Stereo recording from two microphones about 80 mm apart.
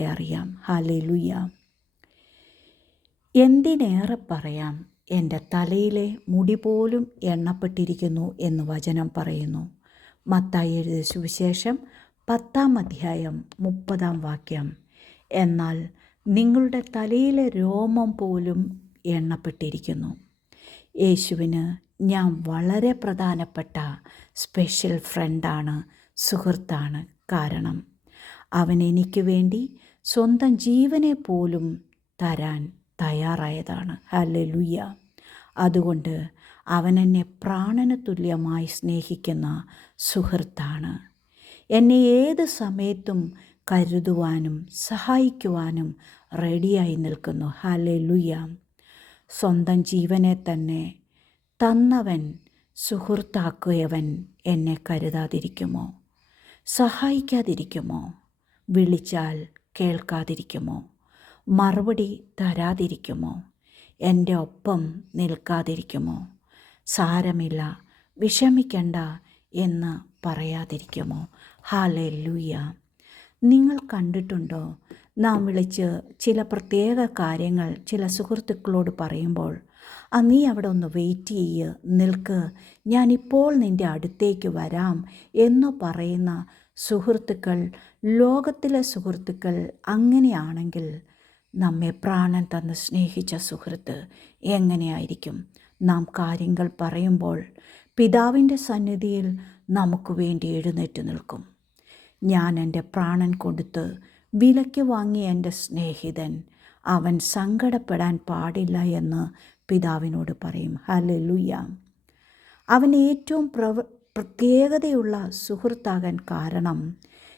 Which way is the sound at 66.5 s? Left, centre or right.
Right.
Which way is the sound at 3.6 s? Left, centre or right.
Right.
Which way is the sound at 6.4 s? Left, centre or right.
Right.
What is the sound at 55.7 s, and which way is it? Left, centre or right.
Speech, centre.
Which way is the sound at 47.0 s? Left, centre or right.
Right.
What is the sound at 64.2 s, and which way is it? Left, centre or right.
Speech, right.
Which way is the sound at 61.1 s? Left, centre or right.
Right.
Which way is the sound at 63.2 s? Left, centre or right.
Centre.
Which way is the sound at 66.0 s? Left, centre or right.
Centre.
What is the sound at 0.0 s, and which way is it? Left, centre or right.
A woman's voice, right.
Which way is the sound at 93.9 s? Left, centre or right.
Right.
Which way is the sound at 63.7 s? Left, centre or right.
Right.